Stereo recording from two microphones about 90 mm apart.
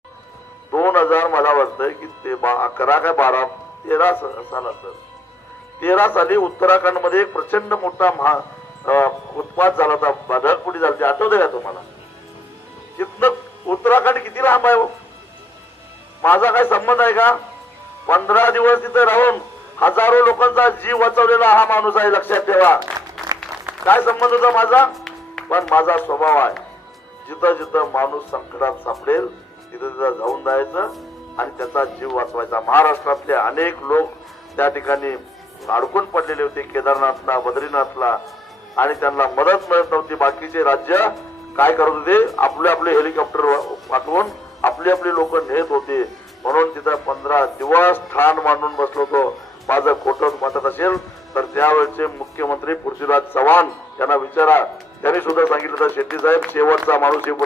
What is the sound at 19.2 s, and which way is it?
A man's voice, 25° left (ahead or behind).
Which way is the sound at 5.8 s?
20° left (ahead or behind).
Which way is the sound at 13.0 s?
25° left (ahead or behind).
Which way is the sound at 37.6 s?
35° left (ahead or behind).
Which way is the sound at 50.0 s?
35° left (ahead or behind).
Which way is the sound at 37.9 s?
25° left (ahead or behind).